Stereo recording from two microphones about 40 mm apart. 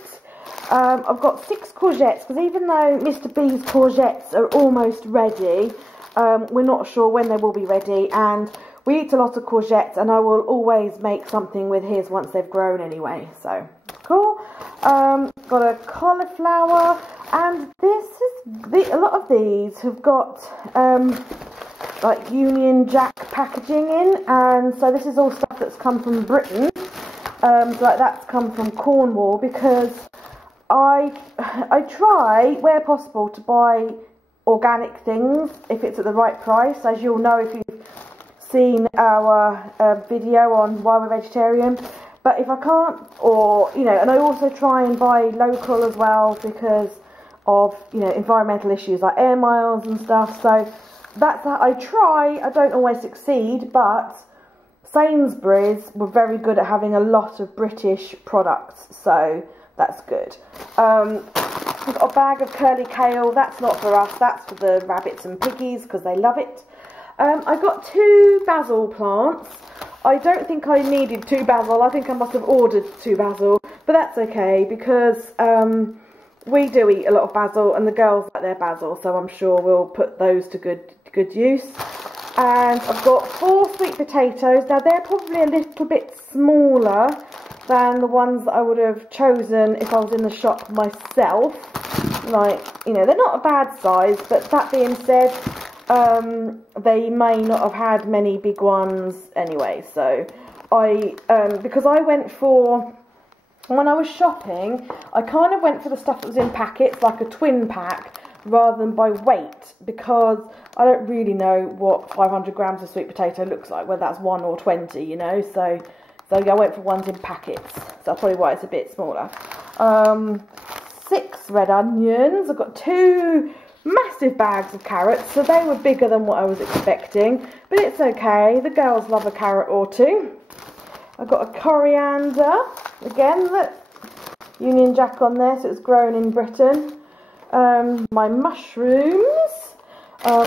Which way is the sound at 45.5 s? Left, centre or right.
Centre.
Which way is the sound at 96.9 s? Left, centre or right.
Right.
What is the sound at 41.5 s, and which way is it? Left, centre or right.
Speech, centre.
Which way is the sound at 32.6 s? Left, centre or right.
Right.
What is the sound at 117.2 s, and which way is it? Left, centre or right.
Speech, centre.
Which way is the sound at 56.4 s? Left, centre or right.
Right.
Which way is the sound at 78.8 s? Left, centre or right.
Right.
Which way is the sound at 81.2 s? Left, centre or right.
Right.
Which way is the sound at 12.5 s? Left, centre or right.
Centre.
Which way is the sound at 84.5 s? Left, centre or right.
Right.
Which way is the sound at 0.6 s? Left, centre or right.
Centre.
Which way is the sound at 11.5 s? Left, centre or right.
Right.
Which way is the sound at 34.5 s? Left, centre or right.
Right.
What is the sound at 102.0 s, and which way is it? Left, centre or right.
Speech, right.